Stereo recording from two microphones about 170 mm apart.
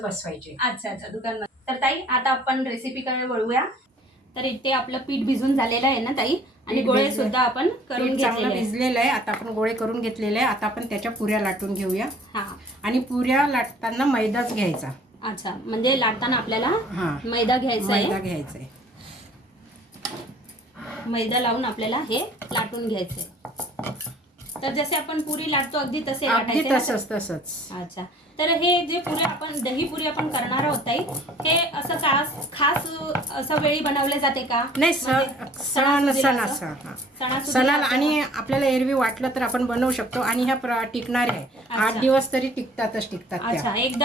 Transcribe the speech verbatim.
बसवायचे. अच्छा अच्छा दुकान. तर ताई आता आपण रेसिपीकडे वळूया. तर इथे आपलं पीठ भिजून झालेलं आहे ना ताई, आणि गोळे सुद्धा आपण करून चांगलं भिजलेलं आहे. आता आपण गोळे करून घेतलेले आहे. आता आपण त्याच्या पुऱ्या लाटून घेऊया. हा, आणि पुऱ्या लाटताना मैदाच घ्यायचा. अच्छा, म्हणजे लाटताना आपल्याला मैदा घ्यायचा आहे. मैदा घ्यायचा आहे. मैदा लावून आपल्याला हे लाटून घ्यायचंय. तर जसे आपण पुरी लाटतो अगदी तसे लाटायचे. तसंच तसंच. अच्छा, तर हे जे पुरे आपण दही पुरी आपण करणार आहोत ताई, हे असं खास खास असं वेळी बनवले जाते का? नाही, सण सण सणाला. आणि आपल्याला एरवी वाटलं तर आपण बनवू शकतो. आणि ह्या टिकणारे आहे, आठ दिवस तरी टिकतातच टिकतात. अच्छा, एकदा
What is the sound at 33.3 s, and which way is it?
A woman's voice, 30° left (ahead or behind).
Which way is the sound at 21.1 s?
35° left (ahead or behind).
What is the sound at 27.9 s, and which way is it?
A woman's voice, 25° left (ahead or behind).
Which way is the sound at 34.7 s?
Centre (ahead or behind).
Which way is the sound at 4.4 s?
30° left (ahead or behind).